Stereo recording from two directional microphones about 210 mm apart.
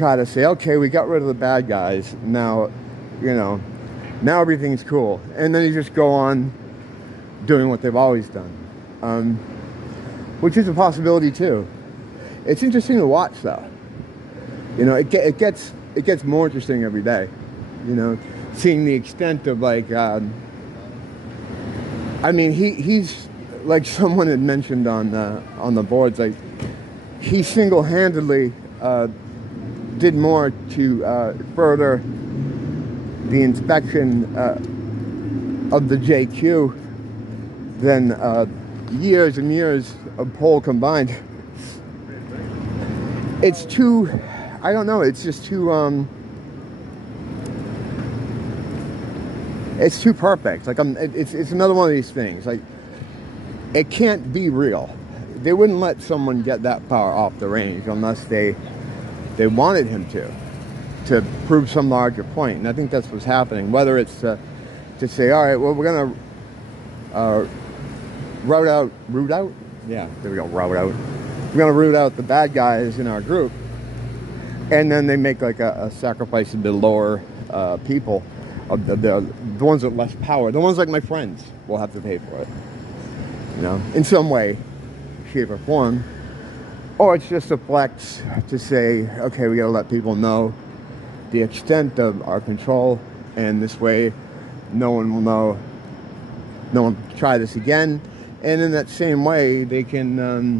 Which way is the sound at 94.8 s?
10° right (ahead or behind).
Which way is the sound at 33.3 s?
20° right (ahead or behind).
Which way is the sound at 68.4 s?
25° right (ahead or behind).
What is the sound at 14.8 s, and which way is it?
Speech, 25° right (ahead or behind).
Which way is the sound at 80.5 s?
35° right (ahead or behind).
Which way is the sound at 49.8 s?
20° right (ahead or behind).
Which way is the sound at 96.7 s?
20° right (ahead or behind).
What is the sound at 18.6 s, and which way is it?
Speech, 40° right (ahead or behind).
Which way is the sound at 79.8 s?
35° right (ahead or behind).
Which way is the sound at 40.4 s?
20° right (ahead or behind).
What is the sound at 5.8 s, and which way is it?
Speech, 10° right (ahead or behind).